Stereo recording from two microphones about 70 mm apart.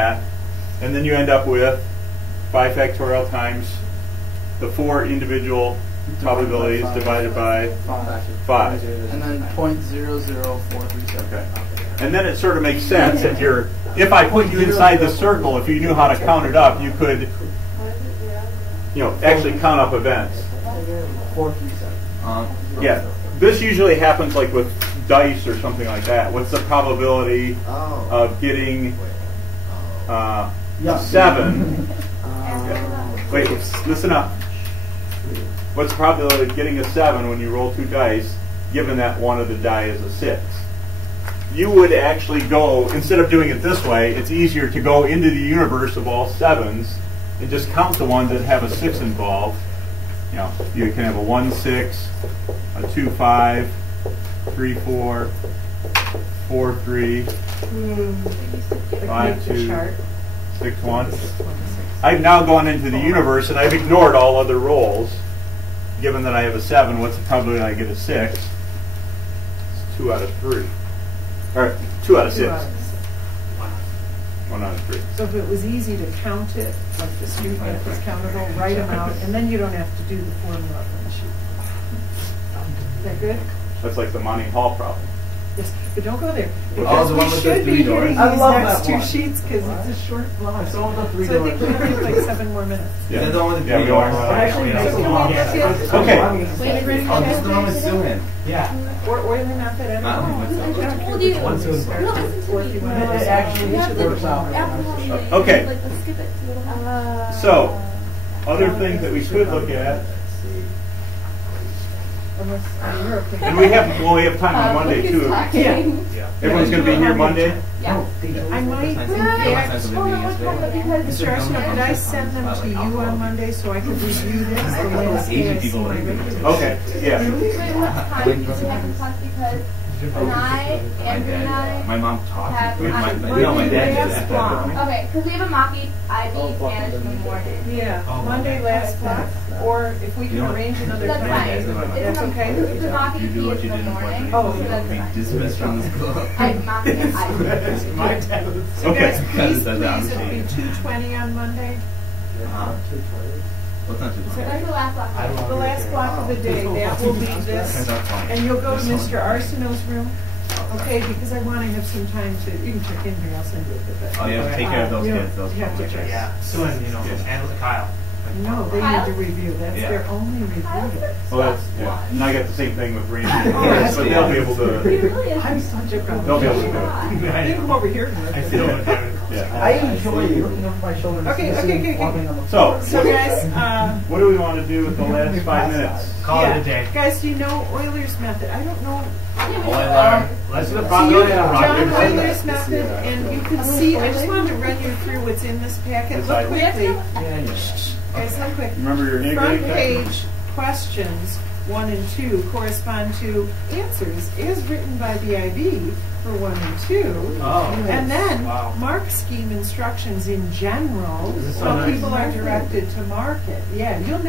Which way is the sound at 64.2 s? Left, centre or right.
Right.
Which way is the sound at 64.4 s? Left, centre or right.
Centre.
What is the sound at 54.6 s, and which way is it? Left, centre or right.
Speech, centre.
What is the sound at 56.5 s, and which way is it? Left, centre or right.
Speech, right.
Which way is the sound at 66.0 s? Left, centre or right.
Centre.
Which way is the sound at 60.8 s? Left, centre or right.
Centre.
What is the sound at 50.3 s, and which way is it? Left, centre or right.
Speech, centre.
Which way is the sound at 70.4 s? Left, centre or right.
Right.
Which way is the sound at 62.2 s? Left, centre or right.
Centre.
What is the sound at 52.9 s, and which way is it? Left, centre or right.
Speech, centre.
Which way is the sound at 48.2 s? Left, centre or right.
Centre.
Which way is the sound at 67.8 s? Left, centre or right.
Centre.